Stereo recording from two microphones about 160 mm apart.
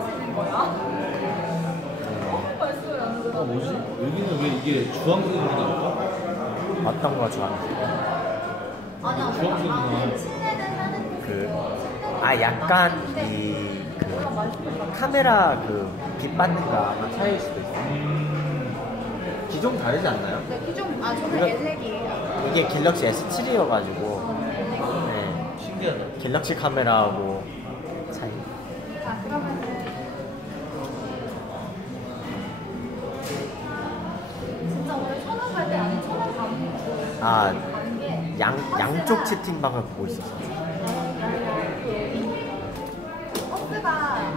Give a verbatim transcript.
거야? 아 뭐지? 여기는 왜 이게 주황색으로 나올까? 어떤 거 주황색? 아니야, 주황색이나 그 아 약간 이 그 카메라 그 빛 받는 거 아마 차이일 수도 있어요. 음... 기종 다르지 않나요? 네, 기종 아 저는 엘이디예요. 이게 갤럭시 에스 칠이어가지고 네 신기하다. 갤럭시 카메라하고 차이. 아 그러면 진짜 오늘 천원 갈 때 아니 천원 가는 아 양 양쪽 채팅방을 보고 있었어. 버스가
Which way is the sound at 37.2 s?
20° left (ahead or behind).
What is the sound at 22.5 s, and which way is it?
A woman's voice, 25° left (ahead or behind).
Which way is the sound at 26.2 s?
30° left (ahead or behind).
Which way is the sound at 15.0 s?
20° left (ahead or behind).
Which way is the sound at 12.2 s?
20° left (ahead or behind).